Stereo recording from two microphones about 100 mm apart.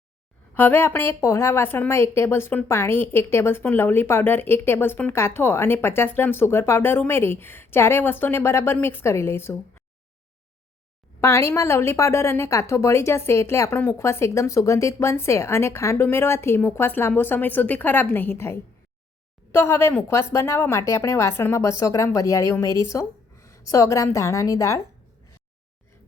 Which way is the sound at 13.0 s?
25° left (ahead or behind).